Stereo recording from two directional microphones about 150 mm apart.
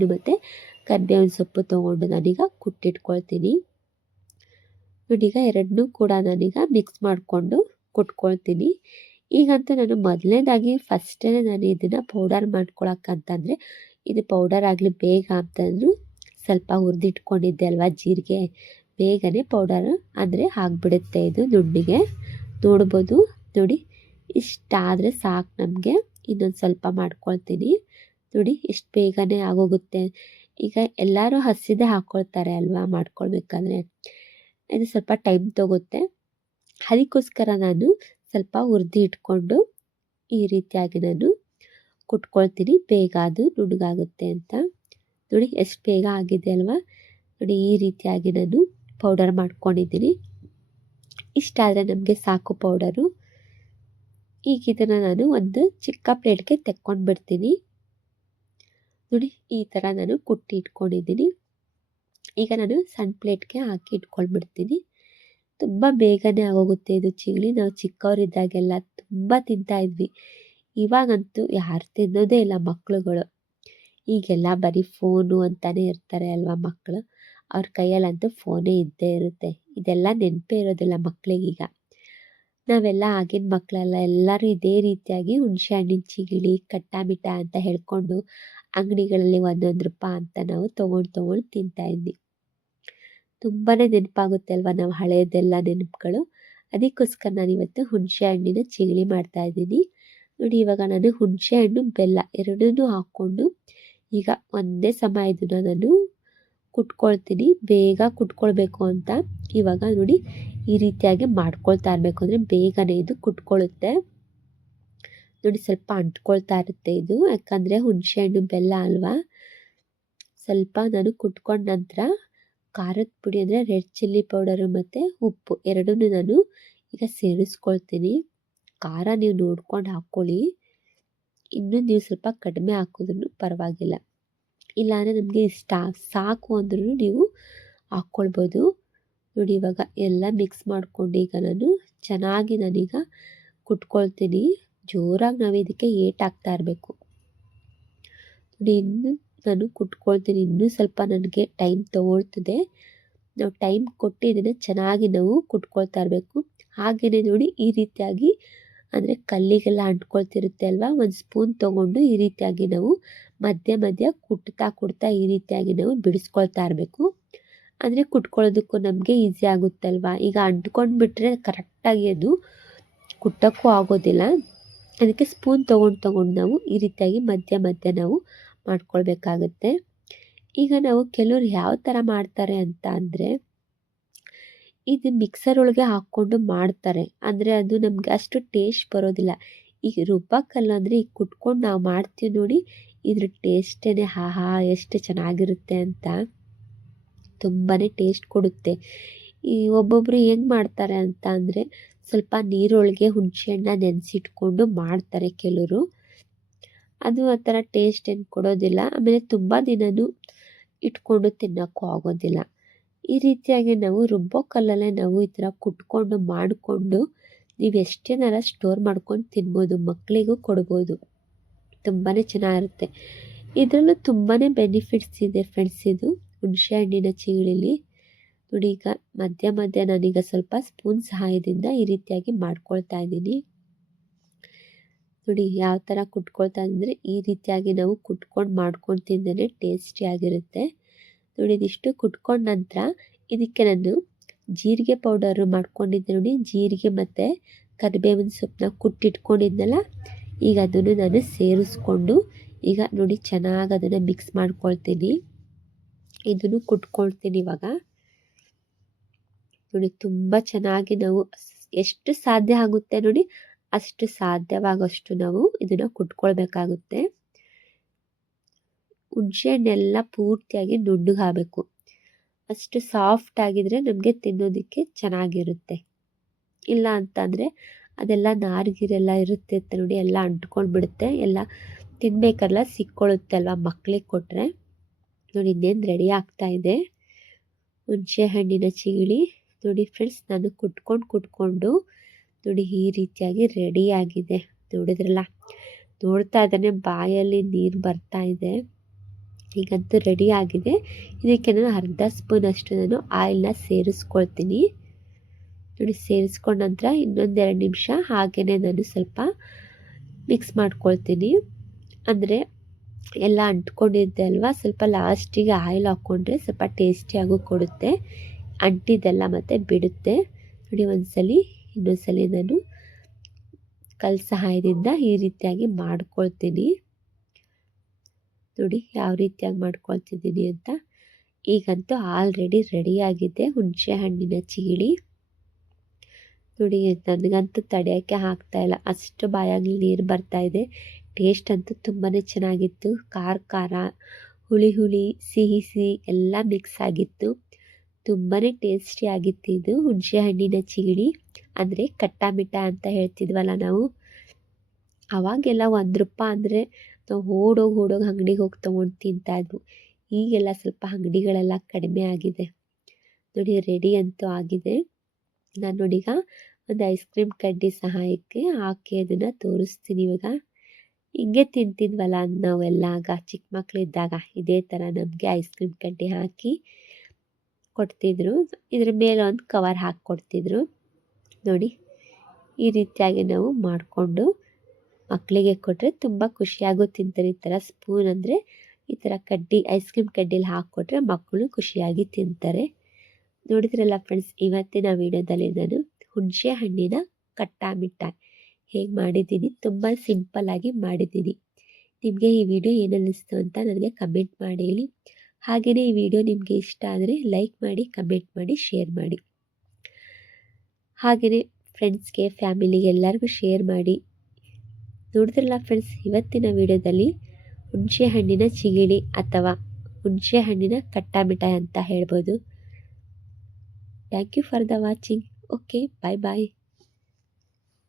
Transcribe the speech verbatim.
ಮತ್ತು ಕರಿಬೇವಿನ ಸೊಪ್ಪು ತೊಗೊಂಡು ನಾನೀಗ ಕುಟ್ಟಿಟ್ಕೊಳ್ತೀನಿ. ನಾನೀಗ ಎರಡನ್ನೂ ಕೂಡ ನಾನೀಗ ಮಿಕ್ಸ್ ಮಾಡಿಕೊಂಡು ಕುಟ್ಕೊಳ್ತೀನಿ. ಈಗಂತೂ ನಾನು ಮೊದಲನೇದಾಗಿ ಫಸ್ಟೇ ನಾನು ಇದನ್ನು ಪೌಡರ್ ಮಾಡ್ಕೊಳಕ್ಕಂತಂದರೆ ಇದು ಪೌಡರ್ ಆಗಲಿ ಬೇಗ ಅಂತಂದ್ರು ಸ್ವಲ್ಪ ಹುರಿದಿಟ್ಕೊಂಡಿದ್ದೆ ಅಲ್ವಾ ಜೀರಿಗೆ, ಬೇಗನೆ ಪೌಡರ್ ಅಂದರೆ ಆಗಿಬಿಡುತ್ತೆ ಇದು ನುಣ್ಣಿಗೆ. ನೋಡ್ಬೋದು ನೋಡಿ, ಇಷ್ಟಾದರೆ ಸಾಕು ನಮಗೆ. ಇನ್ನೊಂದು ಸ್ವಲ್ಪ ಮಾಡ್ಕೊಳ್ತೀನಿ ನೋಡಿ, ಎಷ್ಟು ಬೇಗನೆ ಆಗೋಗುತ್ತೆ. ಈಗ ಎಲ್ಲರೂ ಹಸಿದೇ ಹಾಕ್ಕೊಳ್ತಾರೆ ಅಲ್ವಾ ಮಾಡ್ಕೊಳ್ಬೇಕಾದ್ರೆ, ಇದು ಸ್ವಲ್ಪ ಟೈಮ್ ತೊಗುತ್ತೆ. ಅದಕ್ಕೋಸ್ಕರ ನಾನು ಸ್ವಲ್ಪ ಹುರಿದು ಇಟ್ಕೊಂಡು ಈ ರೀತಿಯಾಗಿ ನಾನು ಕುಟ್ಕೊಳ್ತೀನಿ, ಬೇಗ ಅದು ನುಣ್ಣಗಾಗುತ್ತೆ ಅಂತ. ನೋಡಿ ಎಷ್ಟು ಬೇಗ ಆಗಿದೆ ಅಲ್ವಾ. ನೋಡಿ ಈ ರೀತಿಯಾಗಿ ನಾನು ಪೌಡರ್ ಮಾಡ್ಕೊಂಡಿದ್ದೀನಿ. ಇಷ್ಟಾದರೆ ನಮಗೆ ಸಾಕು ಪೌಡರು. ಈಗ ಇದನ್ನು ನಾನು ಒಂದು ಚಿಕ್ಕ ಪ್ಲೇಟ್ಗೆ ತೆಕ್ಕೊಂಡು ಬಿಡ್ತೀನಿ. ನೋಡಿ ಈ ಥರ ನಾನು ಕುಟ್ಟಿ ಇಟ್ಕೊಂಡಿದ್ದೀನಿ. ಈಗ ನಾನು ಸಣ್ಣ ಪ್ಲೇಟ್ಗೆ ಹಾಕಿ ಇಟ್ಕೊಂಡ್ಬಿಡ್ತೀನಿ. ತುಂಬ ಬೇಗನೆ ಆಗೋಗುತ್ತೆ ಇದು ಚಿಗಳಿ. ನಾವು ಚಿಕ್ಕವರಿದ್ದಾಗೆಲ್ಲ ತುಂಬ ತಿಂತಾಯಿದ್ವಿ. ಇವಾಗಂತೂ ಯಾರು ತಿನ್ನೋದೇ ಇಲ್ಲ ಮಕ್ಕಳುಗಳು. ಈಗೆಲ್ಲ ಬರೀ ಫೋನು ಅಂತಲೇ ಇರ್ತಾರೆ ಅಲ್ವಾ ಮಕ್ಕಳು. ಅವ್ರ ಕೈಯಲ್ಲಂತೂ ಫೋನೇ ಇದ್ದೇ ಇರುತ್ತೆ. ಇದೆಲ್ಲ ನೆನಪೇ ಇರೋದಿಲ್ಲ ಮಕ್ಕಳಿಗೀಗ. ನಾವೆಲ್ಲ ಆಗಿನ ಮಕ್ಕಳೆಲ್ಲ ಎಲ್ಲರೂ ಇದೇ ರೀತಿಯಾಗಿ ಹುಣಸೆ ಹಣ್ಣಿನ ಚಿಗಳಿ ಕಟ್ಟ ಮಿಠ ಅಂತ ಹೇಳ್ಕೊಂಡು ಅಂಗಡಿಗಳಲ್ಲಿ ಒಂದೊಂದು ರೂಪಾಯಿ ಅಂತ ನಾವು ತೊಗೊಂಡು ತೊಗೊಂಡು ತಿಂತಾಯಿದ್ವಿ. ತುಂಬಾ ನೆನಪಾಗುತ್ತೆ ಅಲ್ವಾ ನಾವು ಹಳೆಯದೆಲ್ಲ ನೆನಪುಗಳು. ಅದಕ್ಕೋಸ್ಕರ ನಾನಿವತ್ತು ಹುಣಸೆ ಹಣ್ಣಿನ ಚಿಗಳಿ ಮಾಡ್ತಾಯಿದ್ದೀನಿ. ನೋಡಿ ಇವಾಗ ನಾನು ಹುಣಸೆ ಹಣ್ಣು ಬೆಲ್ಲ ಎರಡನ್ನೂ ಹಾಕ್ಕೊಂಡು ಈಗ ಒಂದೇ ಸಮ ಇದನ್ನು ನಾನು ಕುಟ್ಕೊಳ್ತೀನಿ. ಬೇಗ ಕುಟ್ಕೊಳ್ಬೇಕು ಅಂತ ಇವಾಗ ನೋಡಿ ಈ ರೀತಿಯಾಗಿ ಮಾಡ್ಕೊಳ್ತಾ ಇರಬೇಕು, ಅಂದರೆ ಬೇಗನೆ ಇದು ಕುಟ್ಕೊಳ್ಳುತ್ತೆ. ನೋಡಿ ಸ್ವಲ್ಪ ಅಂಟ್ಕೊಳ್ತಾ ಇರುತ್ತೆ ಇದು, ಯಾಕಂದರೆ ಹುಣಸೆ ಹಣ್ಣು ಬೆಲ್ಲ ಅಲ್ವಾ. ಸ್ವಲ್ಪ ನಾನು ಕುಟ್ಕೊಂಡ ನಂತರ ಖಾರದ ಪುಡಿ ಅಂದರೆ ರೆಡ್ ಚಿಲ್ಲಿ ಪೌಡರು ಮತ್ತು ಉಪ್ಪು ಎರಡನ್ನೂ ನಾನು ಈಗ ಸೇರಿಸ್ಕೊಳ್ತೀನಿ. ಖಾರ ನೀವು ನೋಡ್ಕೊಂಡು ಹಾಕ್ಕೊಳ್ಳಿ. ಇನ್ನೂ ನೀವು ಸ್ವಲ್ಪ ಕಡಿಮೆ ಹಾಕಿದ್ರೂ ಪರವಾಗಿಲ್ಲ, ಇಲ್ಲಾಂದರೆ ನಮಗೆ ಇಷ್ಟ ಸಾಕು ಅಂದ್ರೂ ನೀವು ಹಾಕ್ಕೊಳ್ಬೋದು. ನೋಡಿ ಇವಾಗ ಎಲ್ಲ ಮಿಕ್ಸ್ ಮಾಡ್ಕೊಂಡು ಈಗ ನಾನು ಚೆನ್ನಾಗಿ ನಾನೀಗ ಕುಟ್ಕೊಳ್ತೀನಿ. ಜೋರಾಗಿ ನಾವು ಇದಕ್ಕೆ ಏಟ್ ಹಾಕ್ತಾ ಇರಬೇಕು. ನೋಡಿ ಇನ್ನು ನಾನು ಕುಟ್ಕೊಳ್ತೀನಿ. ಇನ್ನೂ ಸ್ವಲ್ಪ ನನಗೆ ಟೈಮ್ ತೊಗೊಳ್ತದೆ. ನಾವು ಟೈಮ್ ಕೊಟ್ಟು ಇದನ್ನು ಚೆನ್ನಾಗಿ ನಾವು ಕುಟ್ಕೊಳ್ತಾ ಇರಬೇಕು. ಹಾಗೆಯೇ ನೋಡಿ ಈ ರೀತಿಯಾಗಿ ಅಂದರೆ ಕಲ್ಲಿಗೆಲ್ಲ ಅಂಟ್ಕೊಳ್ತಿರುತ್ತೆ ಅಲ್ವಾ, ಒಂದು ಸ್ಪೂನ್ ತೊಗೊಂಡು ಈ ರೀತಿಯಾಗಿ ನಾವು ಮಧ್ಯ ಮಧ್ಯ ಕುಟ್ತಾ ಕುಟ್ತಾ ಈ ರೀತಿಯಾಗಿ ನಾವು ಬಿಡಿಸ್ಕೊಳ್ತಾ ಇರಬೇಕು. ಅಂದರೆ ಕುಟ್ಕೊಳ್ಳೋದಕ್ಕೂ ನಮಗೆ ಈಸಿ ಆಗುತ್ತಲ್ವಾ. ಈಗ ಅಂಟ್ಕೊಂಡು ಬಿಟ್ಟರೆ ಕರೆಕ್ಟಾಗಿ ಅದು ಕುಟ್ಟೋಕ್ಕೂ ಆಗೋದಿಲ್ಲ. ಅದಕ್ಕೆ ಸ್ಪೂನ್ ತೊಗೊಂಡು ತೊಗೊಂಡು ನಾವು ಈ ರೀತಿಯಾಗಿ ಮಧ್ಯ ಮಧ್ಯ ನಾವು ಮಾಡ್ಕೊಳ್ಬೇಕಾಗತ್ತೆ. ಈಗ ನಾವು ಕೆಲವರು ಯಾವ ಥರ ಮಾಡ್ತಾರೆ ಅಂತ ಅಂದರೆ ಇದು ಮಿಕ್ಸರ್ ಒಳಗೆ ಹಾಕ್ಕೊಂಡು ಮಾಡ್ತಾರೆ. ಅಂದರೆ ಅದು ನಮಗೆ ಅಷ್ಟು ಟೇಸ್ಟ್ ಬರೋದಿಲ್ಲ. ಈಗ ರುಬ್ಬಕ್ಕಲ್ಲ ಅಂದರೆ ಈಗ ಕುಟ್ಕೊಂಡು ನಾವು ಮಾಡ್ತೀವಿ ನೋಡಿ, ಇದ್ರ ಟೇಸ್ಟೇ ಹಾ ಹಾ ಎಷ್ಟು ಚೆನ್ನಾಗಿರುತ್ತೆ ಅಂತ, ತುಂಬಾ ಟೇಸ್ಟ್ ಕೊಡುತ್ತೆ. ಈ ಒಬ್ಬೊಬ್ಬರು ಹೆಂಗೆ ಮಾಡ್ತಾರೆ ಅಂತ ಅಂದರೆ ಸ್ವಲ್ಪ ನೀರೊಳಗೆ ಹುಣಸೆ ಹಣ್ಣು ನೆನೆಸಿಟ್ಕೊಂಡು ಮಾಡ್ತಾರೆ ಕೆಲವರು. ಅದು ಆ ಥರ ಟೇಸ್ಟ್ ಏನು ಕೊಡೋದಿಲ್ಲ. ಆಮೇಲೆ ತುಂಬ ದಿನವೂ ಇಟ್ಕೊಂಡು ತಿನ್ನೋಕ್ಕೂ ಆಗೋದಿಲ್ಲ. ಈ ರೀತಿಯಾಗಿ ನಾವು ರುಬ್ಬೋ ಕಲ್ಲಲ್ಲೇ ನಾವು ಈ ಥರ ಕುಟ್ಕೊಂಡು ಮಾಡಿಕೊಂಡು ನೀವು ಎಷ್ಟೇನಾರ ಸ್ಟೋರ್ ಮಾಡ್ಕೊಂಡು ತಿನ್ಬೋದು, ಮಕ್ಕಳಿಗೂ ಕೊಡ್ಬೋದು. ತುಂಬಾ ಚೆನ್ನಾಗಿರುತ್ತೆ. ಇದರಲ್ಲೂ ತುಂಬಾ ಬೆನಿಫಿಟ್ಸ್ ಇದೆ ಫ್ರೆಂಡ್ಸ್. ಇದು ಹುಣಸೆ ಹಣ್ಣಿನ ಚಿಗಳಿಲಿ ನೋಡಿ ಈಗ ಮಧ್ಯ ಮಧ್ಯ ನಾನೀಗ ಸ್ವಲ್ಪ ಸ್ಪೂನ್ ಸಹಾಯದಿಂದ ಈ ರೀತಿಯಾಗಿ ಮಾಡ್ಕೊಳ್ತಾ ಇದ್ದೀನಿ. ನೋಡಿ ಯಾವ ಥರ ಕುಟ್ಕೊಳ್ತಾ ಅಂದರೆ ಈ ರೀತಿಯಾಗಿ ನಾವು ಕುಟ್ಕೊಂಡು ಮಾಡ್ಕೊಂಡು ತಿಂದರೆ ಟೇಸ್ಟಿಯಾಗಿರುತ್ತೆ. ನೋಡಿ ಇದಿಷ್ಟು ಕುಟ್ಕೊಂಡ ನಂತರ ಇದಕ್ಕೆ ನಾನು ಜೀರಿಗೆ ಪೌಡರು ಮಾಡ್ಕೊಂಡಿದ್ದೆ ನೋಡಿ, ಜೀರಿಗೆ ಮತ್ತು ಕರಿಬೇವಿನ ಸೊಪ್ಪನ್ನ ಕುಟ್ಟಿಟ್ಕೊಂಡಿದ್ನಲ್ಲ, ಈಗ ಅದನ್ನು ನಾನು ಸೇರಿಸ್ಕೊಂಡು ಈಗ ನೋಡಿ ಚೆನ್ನಾಗಿ ಅದನ್ನು ಮಿಕ್ಸ್ ಮಾಡ್ಕೊಳ್ತೀನಿ. ಇದನ್ನು ಕುಟ್ಕೊಳ್ತೀನಿ ಇವಾಗ. ನೋಡಿ ತುಂಬ ಚೆನ್ನಾಗಿ ನಾವು ಎಷ್ಟು ಸಾಧ್ಯ ಆಗುತ್ತೆ ನೋಡಿ ಅಷ್ಟು ಸಾಧ್ಯವಾಗಷ್ಟು ನಾವು ಇದನ್ನು ಕುಟ್ಕೊಳ್ಬೇಕಾಗುತ್ತೆ. ಹುಣಸೆಹಣ್ಣೆಲ್ಲ ಪೂರ್ತಿಯಾಗಿ ನುಣ್ಣಗಾಗಬೇಕು, ಅಷ್ಟು ಸಾಫ್ಟ್ ಆಗಿದ್ರೆ ನಮಗೆ ತಿನ್ನೋದಕ್ಕೆ ಚೆನ್ನಾಗಿರುತ್ತೆ. ಇಲ್ಲ ಅಂತಂದರೆ ಅದೆಲ್ಲ ನಾರ್ಗಿರೆಲ್ಲ ಇರುತ್ತೆ ನೋಡಿ, ಎಲ್ಲ ಅಂಟ್ಕೊಂಡು ಬಿಡುತ್ತೆ, ಎಲ್ಲ ತಿನ್ನಬೇಕಲ್ಲ ಸಿಕ್ಕೊಳ್ಳುತ್ತೆ ಅಲ್ವಾ ಮಕ್ಕಳಿಗೆ ಕೊಟ್ಟರೆ. ನೋಡಿ ಇನ್ನೇನು ರೆಡಿ ಆಗ್ತಾ ಇದೆ ಹುಣಸೆ ಹಣ್ಣಿನ ಚಿಗಳಿ. ನೋಡಿ ಫ್ರೆಂಡ್ಸ್, ನಾನು ಕುಟ್ಕೊಂಡು ಕುಟ್ಕೊಂಡು ನೋಡಿ ಈ ರೀತಿಯಾಗಿ ರೆಡಿಯಾಗಿದೆ. ನೋಡಿದ್ರಲ್ಲ, ನೋಡ್ತಾ ಇದ್ದಾನೆ ಬಾಯಲ್ಲಿ ನೀರು ಬರ್ತಾ ಇದೆ. ಈಗಂತೂ ರೆಡಿ ಆಗಿದೆ. ಇದಕ್ಕೆ ನಾನು ಅರ್ಧ ಸ್ಪೂನಷ್ಟು ನಾನು ಆಯಿಲ್ನ ಸೇರಿಸ್ಕೊಳ್ತೀನಿ. ನೋಡಿ ಸೇರಿಸ್ಕೊಂಡ ನಂತರ ಇನ್ನೊಂದೆರಡು ನಿಮಿಷ ಹಾಗೇ ನಾನು ಸ್ವಲ್ಪ ಮಿಕ್ಸ್ ಮಾಡ್ಕೊಳ್ತೀನಿ. ಅಂದರೆ ಎಲ್ಲ ಅಂಟ್ಕೊಂಡಿದ್ದೆ ಅಲ್ವಾ, ಸ್ವಲ್ಪ ಲಾಸ್ಟಿಗೆ ಆಯಿಲ್ ಹಾಕ್ಕೊಂಡ್ರೆ ಸ್ವಲ್ಪ ಟೇಸ್ಟಿಯಾಗೂ ಕೊಡುತ್ತೆ, ಅಂಟಿದೆಲ್ಲ ಮತ್ತು ಬಿಡುತ್ತೆ. ನೋಡಿ ಒಂದ್ಸಲಿ ಇನ್ನೊಂದ್ಸಲಿ ನಾನು ಕಲ್ ಸಹಾಯದಿಂದ ಈ ರೀತಿಯಾಗಿ ಮಾಡ್ಕೊಳ್ತೀನಿ. ನೋಡಿ ಯಾವ ರೀತಿಯಾಗಿ ಮಾಡ್ಕೊಳ್ತಿದ್ದೀನಿ ಅಂತ. ಈಗಂತೂ ಆಲ್ರೆಡಿ ರೆಡಿಯಾಗಿದೆ ಹುಣಸೆ ಹಣ್ಣಿನ ಚಿಗಳಿ. ನೋಡಿ ನನಗಂತೂ ತಡೆಯೋಕ್ಕೆ ಆಗ್ತಾಯಿಲ್ಲ, ಅಷ್ಟು ಬಾಯಾಗಲಿ ನೀರು ಬರ್ತಾಯಿದೆ. ಟೇಸ್ಟ್ ಅಂತೂ ತುಂಬಾ ಚೆನ್ನಾಗಿತ್ತು. ಖಾರ ಖಾರ, ಹುಳಿ ಹುಳಿ, ಸಿಹಿ ಸಿಹಿ ಎಲ್ಲ ಮಿಕ್ಸ್ ಆಗಿತ್ತು. ತುಂಬಾ ಟೇಸ್ಟಿಯಾಗಿತ್ತು ಇದು ಹುಣಸೆ ಹಣ್ಣಿನ ಚಿಗಳಿ. ಅಂದರೆ ಕಟ್ಟ ಮಿಠ ಅಂತ ಹೇಳ್ತಿದ್ವಲ್ಲ ನಾವು, ಅವಾಗೆಲ್ಲ ಒಂದು ರೂಪಾಯಿ ಅಂದರೆ ನಾವು ಓಡೋಗಿ ಓಡೋಗಿ ಅಂಗಡಿಗೆ ಹೋಗಿ ತೊಗೊಂಡು ತಿಂತಾಯಿದ್ವು. ಈಗೆಲ್ಲ ಸ್ವಲ್ಪ ಅಂಗಡಿಗಳೆಲ್ಲ ಕಡಿಮೆ ಆಗಿದೆ. ನೋಡಿ ರೆಡಿ ಅಂತೂ ಆಗಿದೆ. ನಾನು ನೋಡೀಗ ಒಂದು ಐಸ್ ಕ್ರೀಮ್ ಕಡ್ಡಿ ಸಹಾಯಕ್ಕೆ ಹಾಕಿ ಅದನ್ನು ತೋರಿಸ್ತೀನಿ. ಇವಾಗ ಹಿಂಗೆ ತಿಂತಿದ್ವಲ್ಲ ನಾವೆಲ್ಲ ಆಗ ಚಿಕ್ಕ ಮಕ್ಕಳಿದ್ದಾಗ, ಇದೇ ಥರ ನಮಗೆ ಐಸ್ ಕ್ರೀಮ್ ಕಡ್ಡಿ ಹಾಕಿ ಕೊಡ್ತಿದ್ರು. ಇದ್ರ ಮೇಲೆ ಒಂದು ಕವರ್ ಹಾಕಿ ಕೊಡ್ತಿದ್ರು. ನೋಡಿ ಈ ರೀತಿಯಾಗಿ ನಾವು ಮಾಡಿಕೊಂಡು ಮಕ್ಕಳಿಗೆ ಕೊಟ್ಟರೆ ತುಂಬ ಖುಷಿಯಾಗೂ ತಿಂತಾರೆ. ಈ ಥರ ಸ್ಪೂನ್ ಅಂದರೆ ಈ ಥರ ಕಡ್ಡಿ ಐಸ್ ಕ್ರೀಮ್ ಕಡ್ಡಿಲಿ ಹಾಕಿಕೊಟ್ರೆ ಮಕ್ಕಳು ಖುಷಿಯಾಗಿ ತಿಂತಾರೆ. ನೋಡಿದ್ರಲ್ಲ ಫ್ರೆಂಡ್ಸ್, ಇವತ್ತಿನ ವಿಡಿಯೋದಲ್ಲಿ ನಾನು ಹುಣಸೆ ಹಣ್ಣಿನ ಕಟ್ಟ ಮಿಠಾಯಿ ಹೇಗೆ ಮಾಡಿದ್ದೀನಿ, ತುಂಬ ಸಿಂಪಲ್ಲಾಗಿ ಮಾಡಿದ್ದೀನಿ. ನಿಮಗೆ ಈ ವಿಡಿಯೋ ಏನು ಅನ್ನಿಸ್ತು ಅಂತ ನನಗೆ ಕಮೆಂಟ್ ಮಾಡಿ ಹೇಳಿ. ಹಾಗೆಯೇ ಈ ವಿಡಿಯೋ ನಿಮಗೆ ಇಷ್ಟ ಆದರೆ ಲೈಕ್ ಮಾಡಿ, ಕಮೆಂಟ್ ಮಾಡಿ, ಶೇರ್ ಮಾಡಿ. ಹಾಗೆಯೇ ಫ್ರೆಂಡ್ಸ್ಗೆ, ಫ್ಯಾಮಿಲಿಗೆ ಎಲ್ಲರಿಗೂ ಶೇರ್ ಮಾಡಿ. ನೋಡಿದ್ರಲ್ಲ ಫ್ರೆಂಡ್ಸ್, ಇವತ್ತಿನ ವಿಡಿಯೋದಲ್ಲಿ ಹುಣಸೆ ಹಣ್ಣಿನ ಚಿಗಳಿ ಅಥವಾ ಹುಣಸೆ ಹಣ್ಣಿನ ಕಟ್ಟ ಮಿಠಾಯಿ ಅಂತ ಹೇಳ್ಬೋದು. Thank you for the watching. Okay, bye bye.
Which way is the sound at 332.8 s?
15° right (ahead or behind).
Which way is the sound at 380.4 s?
15° right (ahead or behind).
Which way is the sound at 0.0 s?
15° right (ahead or behind).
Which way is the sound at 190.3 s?
20° right (ahead or behind).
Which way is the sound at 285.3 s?
15° right (ahead or behind).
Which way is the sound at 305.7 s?
15° right (ahead or behind).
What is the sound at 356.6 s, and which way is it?
A woman's voice, 15° right (ahead or behind).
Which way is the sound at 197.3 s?
15° right (ahead or behind).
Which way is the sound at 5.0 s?
20° right (ahead or behind).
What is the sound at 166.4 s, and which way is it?
Speech, 15° right (ahead or behind).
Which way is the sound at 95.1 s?
15° right (ahead or behind).